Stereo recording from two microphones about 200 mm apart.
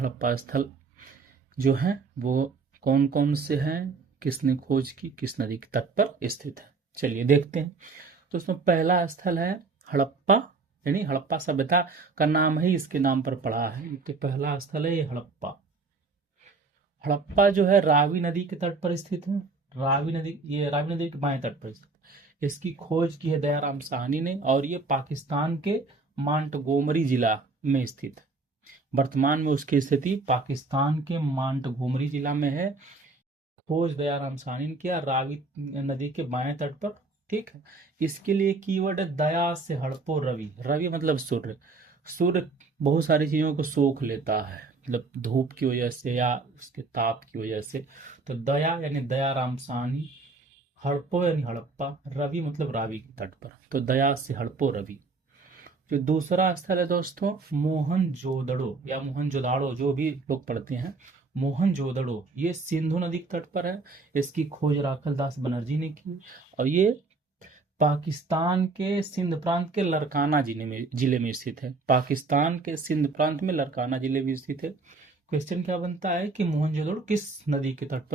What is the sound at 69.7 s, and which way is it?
Speech, 35° right (ahead or behind).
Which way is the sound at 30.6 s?
25° right (ahead or behind).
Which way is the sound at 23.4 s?
35° right (ahead or behind).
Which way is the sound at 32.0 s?
40° right (ahead or behind).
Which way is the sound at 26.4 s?
40° right (ahead or behind).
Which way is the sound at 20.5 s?
30° right (ahead or behind).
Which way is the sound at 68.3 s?
25° right (ahead or behind).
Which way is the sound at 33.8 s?
35° right (ahead or behind).